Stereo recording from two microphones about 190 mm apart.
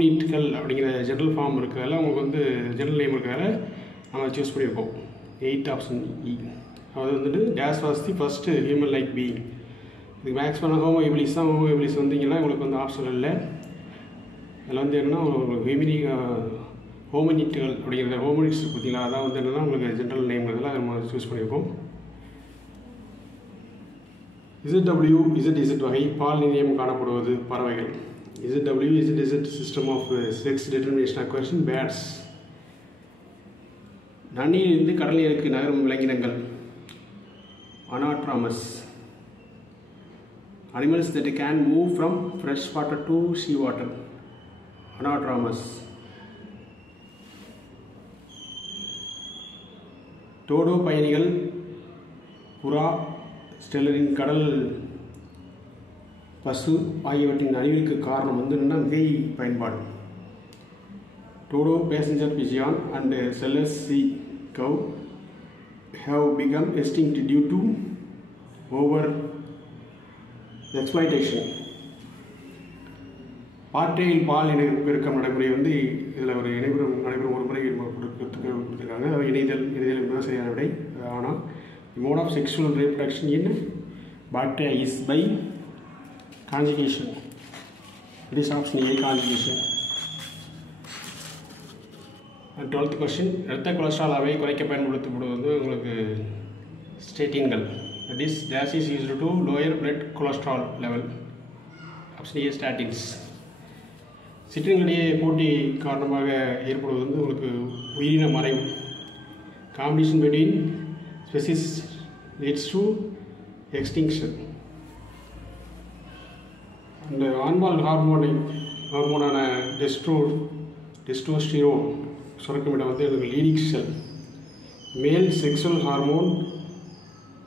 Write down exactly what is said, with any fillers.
நீட்கள் அப்படிங்கிற general form இருக்கிறதால உங்களுக்கு வந்து ஜென்ரல் நேம் இருக்கிறதால நம்ம சூஸ் பண்ணியிருக்கோம். எயிட் ஆப்ஷன் இ. அது வந்துட்டு days was the first human like being. இதுக்கு மேக்ஸ் பண்ண ஹோமோ எபிலிஸ் தான். ஹோமோ எபிலிஸ் வந்தீங்கன்னா உங்களுக்கு வந்து ஆப்ஷன் இல்லை. அதில் வந்து என்னென்னா ஹியூமனி ஹோமனிட்டுகள் அப்படிங்கிற ஹோமனிட்ஸ் பார்த்தீங்களா, அதான் வந்து என்னென்னா உங்களுக்கு ஜென்ரல் நேம்ங்கிறதுல நம்ம சூஸ் பண்ணியிருக்கோம். இசட்டபிள்யூ இசட் இசட் வகை பால் நிலையம் காணப்படுவது பறவைகள். இசட்டபிள்யூ Z Z system of sex determination அக்வர்ஷன் bats. நன்னீரிலிருந்து கடல் நீருக்கு நகரும் விலங்கினங்கள் அனாட்ராமஸ். Animals that can move from fresh water to sea water அனாட்ராமஸ். டோடோ பயணிகள் புறா ஸ்டெல்லரின் கடல் பசு ஆகியவற்றின் அழிவிற்கு காரணம் வந்து என்னென்னா மிகை பயன்பாடு. டோடோ passenger pigeon and செல்லஸ் C gov have become extinct due to over exploitation. பாற்றையில் பால் இனப்பெருக்கம் நடைமுறை வந்து இதில் ஒரு இணைபெறும் நடைபெறும் ஒரு முறை கொடுத்துருக்காங்க. அதாவது இணைதல் இணைதல் என்பது சரியான விடை. ஆனால் mode of sexual reproduction in bacteria is by conjugation. It is option A, conjugation. And twelfth question, இரத்த கொலஸ்ட்ரால் அளவை குறைக்க பயன்படுத்தப்படுவது வந்து உங்களுக்கு ஸ்டேட்டின்கள். That is dash is used to lower blood cholesterol level. Option A, statins. சிற்றினங்களிடையே போட்டி காரணமாக ஏற்படுவது வந்து உங்களுக்கு உயிரின மறைவு. Competition between species leads to extinction. அந்த ஆண்பால் ஹார்மோனை ஹார்மோனான டெஸ்ட்ரோ டெஸ்டோஸ்டிரோன் சுரக்கும் இடம் வந்து எனக்கு லீடிங் செல். மேல் செக்ஷுவல் ஹார்மோன்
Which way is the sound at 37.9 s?
5° left (ahead or behind).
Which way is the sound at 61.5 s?
10° left (ahead or behind).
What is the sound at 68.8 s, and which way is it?
A man's voice, 10° left (ahead or behind).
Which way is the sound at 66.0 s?
10° left (ahead or behind).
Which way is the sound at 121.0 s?
5° left (ahead or behind).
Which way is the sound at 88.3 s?
15° left (ahead or behind).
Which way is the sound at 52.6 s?
10° left (ahead or behind).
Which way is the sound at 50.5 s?
10° left (ahead or behind).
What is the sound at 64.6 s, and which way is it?
A man's voice, 10° left (ahead or behind).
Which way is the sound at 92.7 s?
Centre (ahead or behind).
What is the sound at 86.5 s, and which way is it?
A man's voice, 15° left (ahead or behind).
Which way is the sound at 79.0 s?
10° left (ahead or behind).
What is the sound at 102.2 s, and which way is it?
A man's voice, centre (ahead or behind).